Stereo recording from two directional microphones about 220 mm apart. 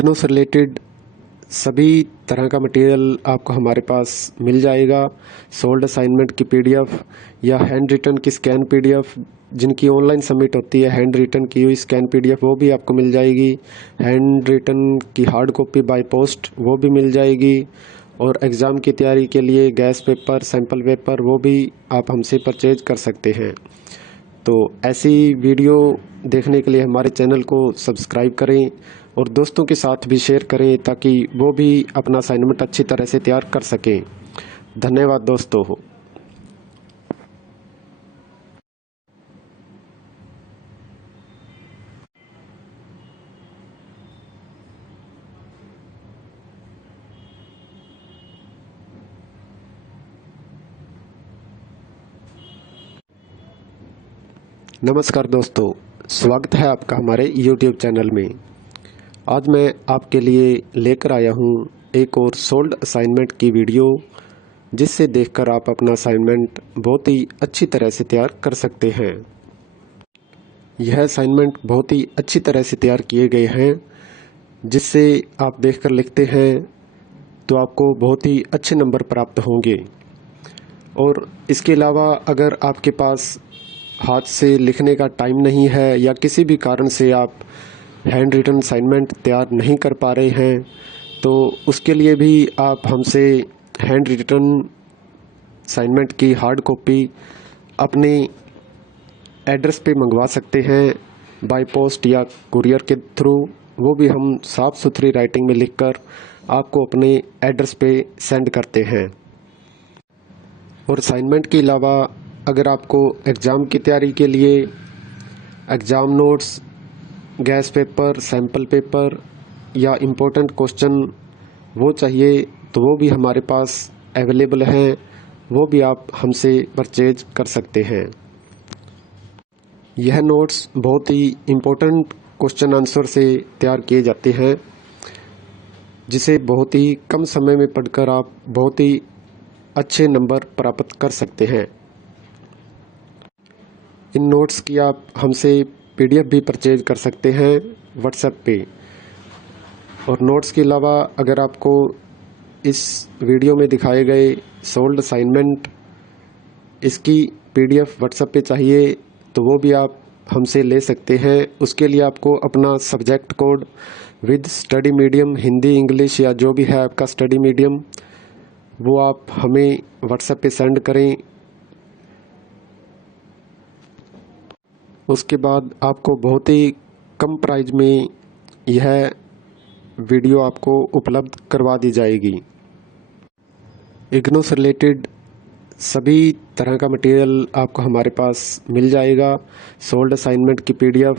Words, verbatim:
वाहनों से रिलेटेड सभी तरह का मटेरियल आपको हमारे पास मिल जाएगा। सोल्ड असाइनमेंट की पीडीएफ या हैंड रिटन की स्कैन पीडीएफ, जिनकी ऑनलाइन सबमिट होती है हैंड रिटन की हुई स्कैन पीडीएफ, वो भी आपको मिल जाएगी। हैंड रिटन की हार्ड कॉपी बाय पोस्ट वो भी मिल जाएगी। और एग्ज़ाम की तैयारी के लिए गैस पेपर, सैम्पल पेपर, वो भी आप हमसे परचेज कर सकते हैं। तो ऐसी वीडियो देखने के लिए हमारे चैनल को सब्सक्राइब करें और दोस्तों के साथ भी शेयर करें ताकि वो भी अपना असाइनमेंट अच्छी तरह से तैयार कर सकें। धन्यवाद दोस्तों। नमस्कार दोस्तों, स्वागत है आपका हमारे यूट्यूब चैनल में। आज मैं आपके लिए लेकर आया हूँ एक और सोल्ड असाइनमेंट की वीडियो, जिससे देखकर आप अपना असाइनमेंट बहुत ही अच्छी तरह से तैयार कर सकते हैं। यह असाइनमेंट बहुत ही अच्छी तरह से तैयार किए गए हैं, जिससे आप देखकर लिखते हैं तो आपको बहुत ही अच्छे नंबर प्राप्त होंगे। और इसके अलावा अगर आपके पास हाथ से लिखने का टाइम नहीं है या किसी भी कारण से आप हैंड रिटन असाइनमेंट तैयार नहीं कर पा रहे हैं, तो उसके लिए भी आप हमसे हैंड रिटन असाइनमेंट की हार्ड कॉपी अपने एड्रेस पे मंगवा सकते हैं बाय पोस्ट या कुरियर के थ्रू। वो भी हम साफ़ सुथरी राइटिंग में लिखकर आपको अपने एड्रेस पे सेंड करते हैं। और असाइनमेंट के अलावा अगर आपको एग्ज़ाम की तैयारी के लिए exam notes, gas paper, sample paper या इम्पोर्टेंट क्वेश्चन वो चाहिए, तो वो भी हमारे पास अवेलेबल हैं। वो भी आप हमसे परचेज कर सकते हैं। यह नोट्स बहुत ही इम्पोर्टेंट क्वेश्चन आंसर से तैयार किए जाते हैं, जिसे बहुत ही कम समय में पढ़कर आप बहुत ही अच्छे नंबर प्राप्त कर सकते हैं। इन नोट्स की आप हमसे पीडीएफ भी परचेज कर सकते हैं व्हाट्सएप पे। और नोट्स के अलावा अगर आपको इस वीडियो में दिखाए गए सोल्ड असाइनमेंट इसकी पीडीएफ व्हाट्सएप पे चाहिए, तो वो भी आप हमसे ले सकते हैं। उसके लिए आपको अपना subject code with study medium, Hindi, English या जो भी है आपका स्टडी मीडियम, वो आप हमें व्हाट्सएप पे सेंड करें। उसके बाद आपको बहुत ही कम प्राइस में यह वीडियो आपको उपलब्ध करवा दी जाएगी। इग्नो से रिलेटेड सभी तरह का मटेरियल आपको हमारे पास मिल जाएगा। सोल्ड असाइनमेंट की पीडीएफ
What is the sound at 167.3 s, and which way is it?
Speech, 50° right (ahead or behind).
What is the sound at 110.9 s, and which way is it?
Speech, 50° right (ahead or behind).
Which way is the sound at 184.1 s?
55° right (ahead or behind).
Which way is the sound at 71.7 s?
45° right (ahead or behind).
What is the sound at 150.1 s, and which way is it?
Speech, 40° right (ahead or behind).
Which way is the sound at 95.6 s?
50° right (ahead or behind).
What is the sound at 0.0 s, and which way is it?
Speech, 50° right (ahead or behind).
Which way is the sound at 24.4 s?
45° right (ahead or behind).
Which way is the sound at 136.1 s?
45° right (ahead or behind).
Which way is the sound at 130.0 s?
50° right (ahead or behind).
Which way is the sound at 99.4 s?
50° right (ahead or behind).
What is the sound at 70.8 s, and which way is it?
Speech, 50° right (ahead or behind).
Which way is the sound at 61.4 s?
30° right (ahead or behind).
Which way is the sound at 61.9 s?
50° right (ahead or behind).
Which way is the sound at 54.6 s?
50° right (ahead or behind).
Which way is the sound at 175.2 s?
50° right (ahead or behind).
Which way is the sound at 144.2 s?
40° right (ahead or behind).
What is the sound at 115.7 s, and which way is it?
Speech, 45° right (ahead or behind).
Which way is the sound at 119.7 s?
45° right (ahead or behind).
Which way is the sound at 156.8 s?
50° right (ahead or behind).